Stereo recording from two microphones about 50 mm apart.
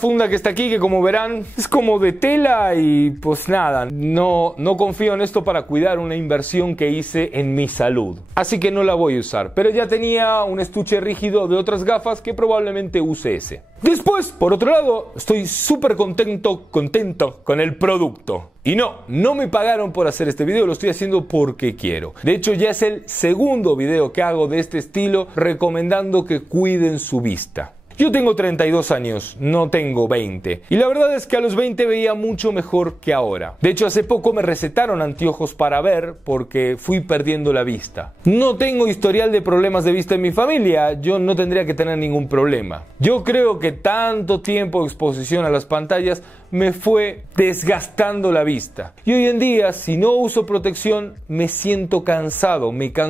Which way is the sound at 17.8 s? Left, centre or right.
Left.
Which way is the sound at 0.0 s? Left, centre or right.
Left.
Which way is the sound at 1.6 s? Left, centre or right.
Left.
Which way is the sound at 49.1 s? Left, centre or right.
Left.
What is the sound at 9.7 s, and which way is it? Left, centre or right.
Speech, left.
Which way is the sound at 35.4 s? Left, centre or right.
Left.